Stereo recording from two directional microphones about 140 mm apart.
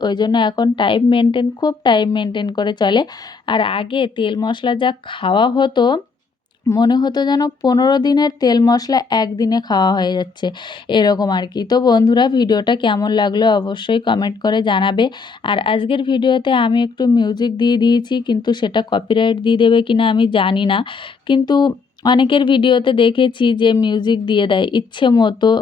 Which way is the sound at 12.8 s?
30° left (ahead or behind).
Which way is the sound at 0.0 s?
30° left (ahead or behind).